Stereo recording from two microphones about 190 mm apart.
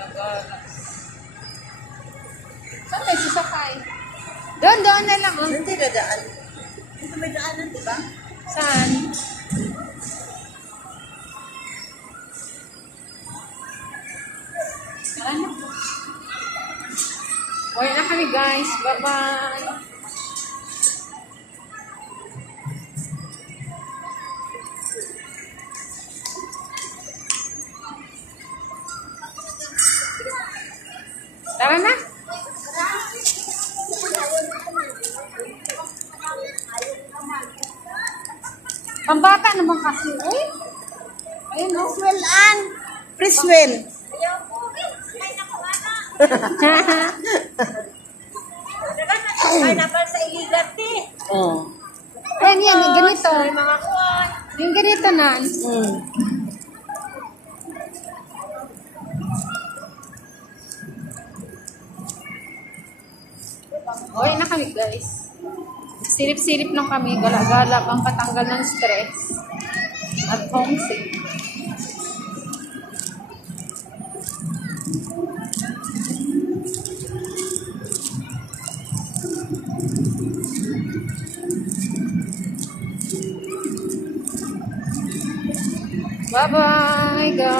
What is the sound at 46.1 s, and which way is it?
Speech, 10° left (ahead or behind).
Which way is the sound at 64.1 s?
10° left (ahead or behind).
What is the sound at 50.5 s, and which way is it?
Music, 25° left (ahead or behind).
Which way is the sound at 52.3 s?
15° left (ahead or behind).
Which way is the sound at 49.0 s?
20° left (ahead or behind).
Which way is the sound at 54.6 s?
15° left (ahead or behind).